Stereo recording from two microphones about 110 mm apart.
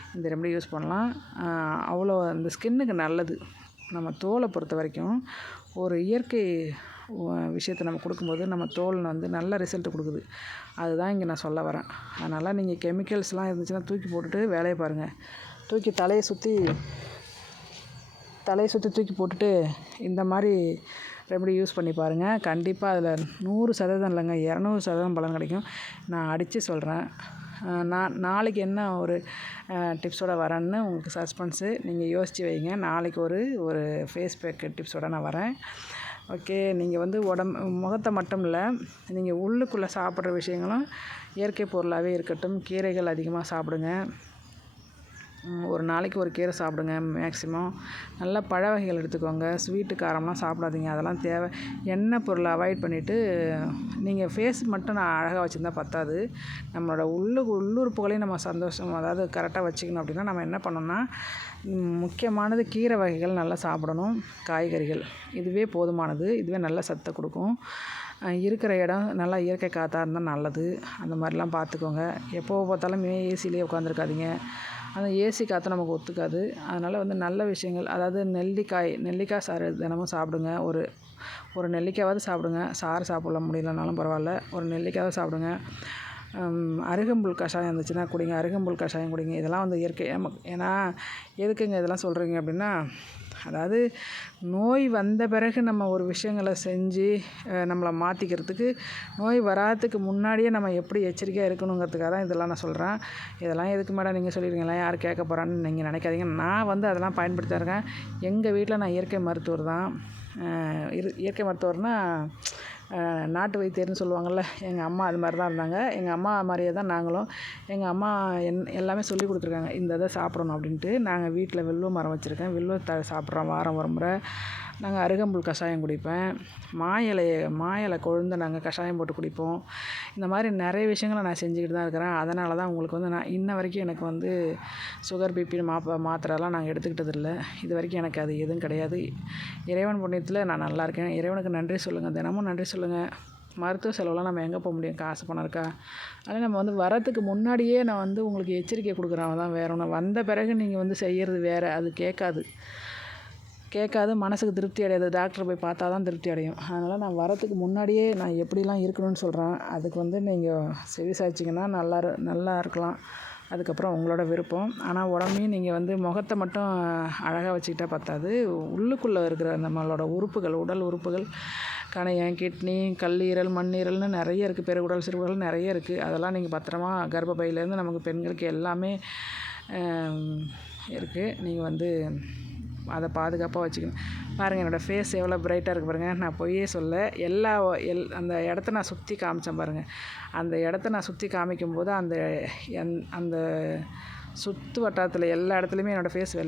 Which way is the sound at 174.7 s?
5° left (ahead or behind).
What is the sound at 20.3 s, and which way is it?
Speech, 25° left (ahead or behind).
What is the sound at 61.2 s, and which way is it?
Speech, 30° left (ahead or behind).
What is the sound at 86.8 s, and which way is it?
Speech, 5° left (ahead or behind).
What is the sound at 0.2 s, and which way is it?
Speech, 5° left (ahead or behind).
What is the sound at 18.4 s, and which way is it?
Speech, 20° left (ahead or behind).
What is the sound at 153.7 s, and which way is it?
A woman's voice, 5° left (ahead or behind).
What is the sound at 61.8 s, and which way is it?
Speech, 5° left (ahead or behind).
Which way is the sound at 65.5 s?
Centre (ahead or behind).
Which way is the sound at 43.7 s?
Centre (ahead or behind).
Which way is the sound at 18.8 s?
Centre (ahead or behind).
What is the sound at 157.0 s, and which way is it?
Speech, 40° left (ahead or behind).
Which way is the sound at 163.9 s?
10° left (ahead or behind).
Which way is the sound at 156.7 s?
15° left (ahead or behind).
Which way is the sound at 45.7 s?
Centre (ahead or behind).